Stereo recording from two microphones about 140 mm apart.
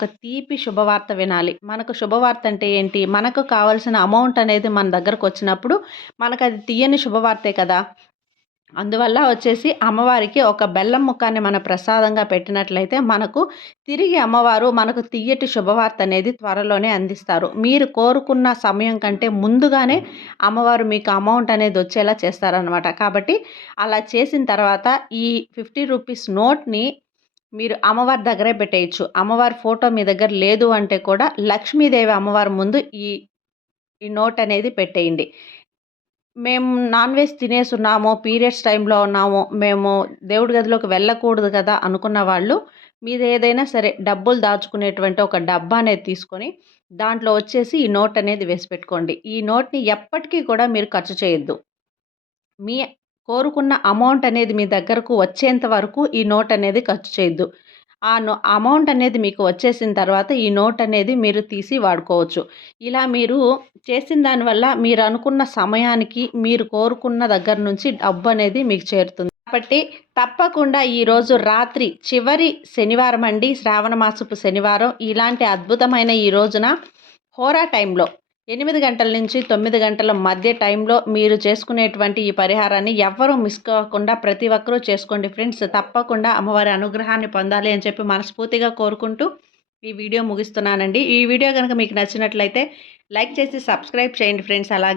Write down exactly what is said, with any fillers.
ఒక తీపి శుభవార్త వినాలి. మనకు శుభవార్త అంటే ఏంటి? మనకు కావాల్సిన అమౌంట్ అనేది మన దగ్గరకు వచ్చినప్పుడు మనకు అది తీయని శుభవార్తే కదా. అందువల్ల వచ్చేసి అమ్మవారికి ఒక బెల్లం ముక్కాన్ని మన ప్రసాదంగా పెట్టినట్లయితే మనకు తిరిగి అమ్మవారు మనకు తీయటి శుభవార్త అనేది త్వరలోనే అందిస్తారు. మీరు కోరుకున్న సమయం కంటే ముందుగానే అమ్మవారు మీకు అమౌంట్ అనేది వచ్చేలా చేస్తారనమాట. కాబట్టి అలా చేసిన తర్వాత ఈ ఫిఫ్టీ రూపీస్ నోట్ని మీరు అమ్మవారి దగ్గరే పెట్టేయచ్చు. అమ్మవారి ఫోటో మీ దగ్గర లేదు అంటే కూడా లక్ష్మీదేవి అమ్మవారి ముందు ఈ ఈ నోట్ అనేది పెట్టేయండి. మేము నాన్ వెజ్ తినేస్తున్నాము, పీరియడ్స్ టైంలో ఉన్నాము, మేము దేవుడి గదిలోకి వెళ్ళకూడదు కదా అనుకున్న వాళ్ళు మీరు ఏదైనా సరే డబ్బులు దాచుకునేటువంటి ఒక డబ్బా అనేది తీసుకొని దాంట్లో వచ్చేసి ఈ నోట్ అనేది వేసి పెట్టుకోండి. ఈ నోట్ని ఎప్పటికీ కూడా మీరు ఖర్చు చేయొద్దు. మీ కోరుకున్న అమౌంట్ అనేది మీ దగ్గరకు వచ్చేంత వరకు ఈ నోట్ అనేది ఖర్చు చేయొద్దు. ఆ నో అమౌంట్ అనేది మీకు వచ్చేసిన తర్వాత ఈ నోట్ అనేది మీరు తీసి వాడుకోవచ్చు. ఇలా మీరు చేసిన దానివల్ల మీరు అనుకున్న సమయానికి మీరు కోరుకున్న దగ్గర నుంచి డబ్బు అనేది మీకు చేరుతుంది. కాబట్టి తప్పకుండా ఈరోజు రాత్రి చివరి శనివారం అండి, శ్రావణ మాసపు శనివారం. ఇలాంటి అద్భుతమైన ఈ రోజున హోరా టైంలో ఎనిమిది గంటల నుంచి తొమ్మిది గంటల మధ్య టైంలో మీరు చేసుకునేటువంటి ఈ పరిహారాన్ని ఎవ్వరూ మిస్ కాకుండా ప్రతి ఒక్కరూ చేసుకోండి ఫ్రెండ్స్. తప్పకుండా అమ్మవారి అనుగ్రహాన్ని పొందాలి అని చెప్పి మనస్ఫూర్తిగా కోరుకుంటూ ఈ వీడియో ముగిస్తున్నానండి. ఈ వీడియో కనుక మీకు నచ్చినట్లయితే లైక్ చేసి సబ్స్క్రైబ్ చేయండి ఫ్రెండ్స్. అలాగే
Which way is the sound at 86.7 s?
80° left.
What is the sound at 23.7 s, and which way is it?
Speech, 25° left (ahead or behind).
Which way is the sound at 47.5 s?
25° left (ahead or behind).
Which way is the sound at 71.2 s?
35° left (ahead or behind).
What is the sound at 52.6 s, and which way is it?
A woman's voice, 25° left (ahead or behind).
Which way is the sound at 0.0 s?
30° left (ahead or behind).